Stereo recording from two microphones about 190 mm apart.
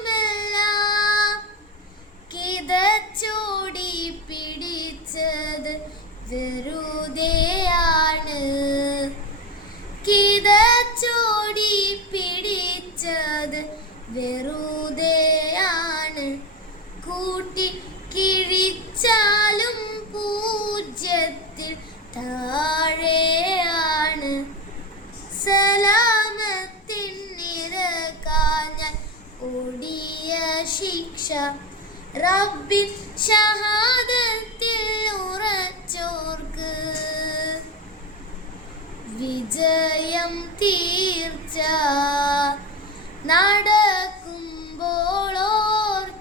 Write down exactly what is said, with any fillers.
കിതച്ചോടി പിടിച്ചത് വെറുതെയാണ്, കിതച്ചോടി പിടിച്ചത് വെറുതെയാണ്. കൂട്ടി കിഴിച്ചാലും പൂജ്യത്തിൽ താഴെയാണ്. സലാമത്തിനിരക്കാഞ്ഞാൽ ഒടിയ ശിക്ഷ, റബ്ബിൻ ഷഹാദത്തിൽ ഉറച്ചോർക്ക് വിജയം തീർച്ച. നടക്കുമ്പോളോ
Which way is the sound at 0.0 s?
25° left (ahead or behind).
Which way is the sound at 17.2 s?
25° left (ahead or behind).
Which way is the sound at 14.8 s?
20° left (ahead or behind).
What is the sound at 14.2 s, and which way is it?
Female singing, 20° left (ahead or behind).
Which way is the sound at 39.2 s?
25° left (ahead or behind).